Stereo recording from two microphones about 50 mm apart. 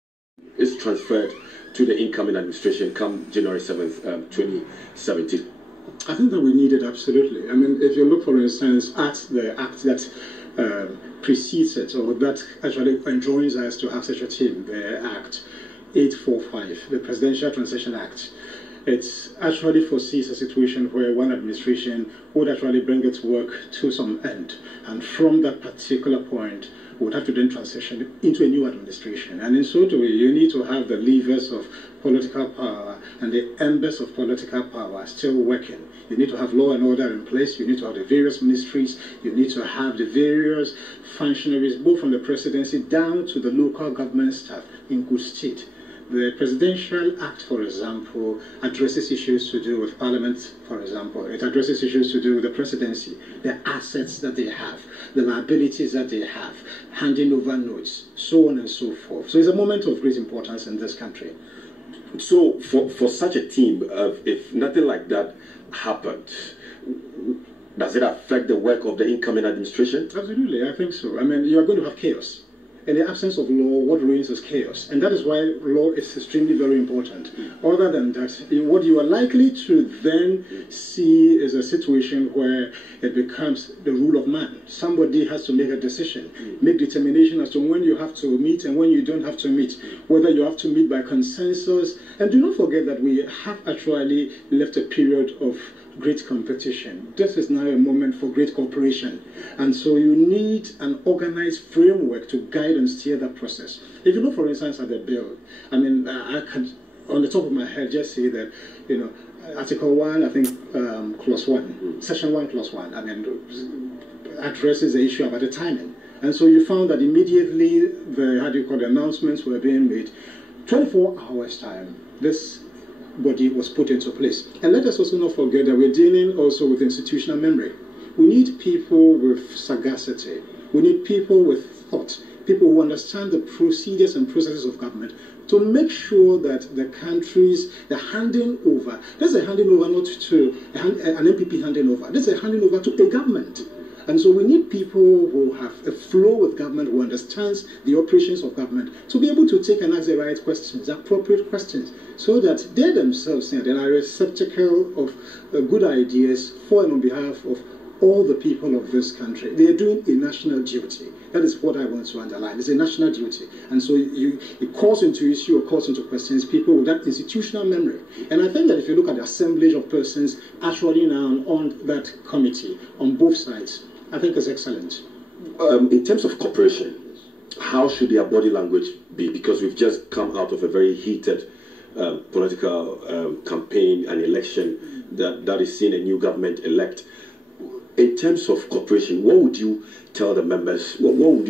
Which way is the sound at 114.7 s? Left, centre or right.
Right.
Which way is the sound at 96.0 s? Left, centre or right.
Right.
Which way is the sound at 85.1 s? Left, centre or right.
Right.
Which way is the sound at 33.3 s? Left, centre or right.
Right.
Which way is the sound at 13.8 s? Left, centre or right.
Centre.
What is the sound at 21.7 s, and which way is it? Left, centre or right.
Speech, centre.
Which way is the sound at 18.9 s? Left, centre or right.
Right.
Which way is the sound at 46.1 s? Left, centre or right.
Right.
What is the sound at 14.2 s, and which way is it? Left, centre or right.
Speech, right.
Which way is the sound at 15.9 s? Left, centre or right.
Right.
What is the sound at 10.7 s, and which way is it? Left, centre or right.
Speech, left.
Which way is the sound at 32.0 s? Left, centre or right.
Centre.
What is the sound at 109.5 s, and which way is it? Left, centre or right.
Speech, right.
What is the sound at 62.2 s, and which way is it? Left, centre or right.
Speech, right.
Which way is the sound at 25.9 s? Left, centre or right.
Centre.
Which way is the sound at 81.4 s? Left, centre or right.
Right.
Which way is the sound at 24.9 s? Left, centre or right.
Right.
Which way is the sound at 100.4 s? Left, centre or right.
Right.